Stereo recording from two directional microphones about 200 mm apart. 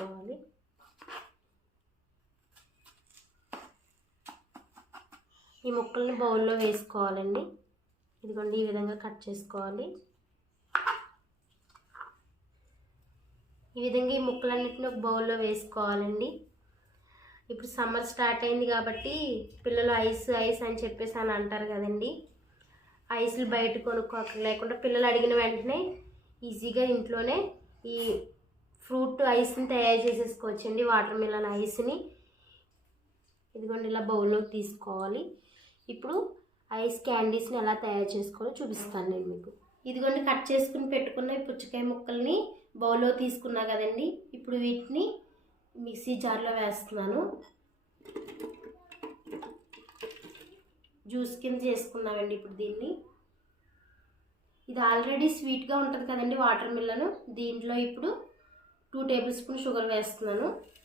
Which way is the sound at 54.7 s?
25° right (ahead or behind).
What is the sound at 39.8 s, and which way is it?
A woman's voice, 40° right (ahead or behind).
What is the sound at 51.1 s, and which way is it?
Speech, 30° right (ahead or behind).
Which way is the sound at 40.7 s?
35° right (ahead or behind).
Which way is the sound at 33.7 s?
30° right (ahead or behind).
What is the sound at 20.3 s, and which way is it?
A woman's voice, 15° right (ahead or behind).